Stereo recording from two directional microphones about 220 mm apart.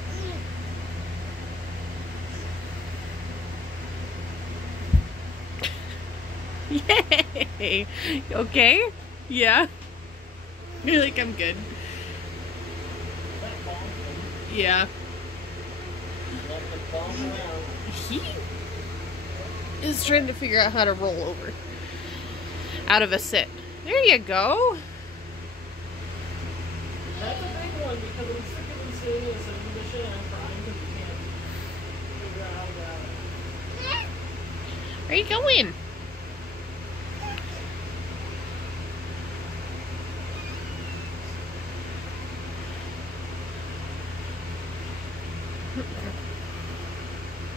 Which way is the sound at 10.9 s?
30° left (ahead or behind).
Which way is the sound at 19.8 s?
25° left (ahead or behind).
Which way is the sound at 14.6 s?
30° left (ahead or behind).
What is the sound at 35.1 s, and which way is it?
Speech, centre (ahead or behind).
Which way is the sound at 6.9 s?
Centre (ahead or behind).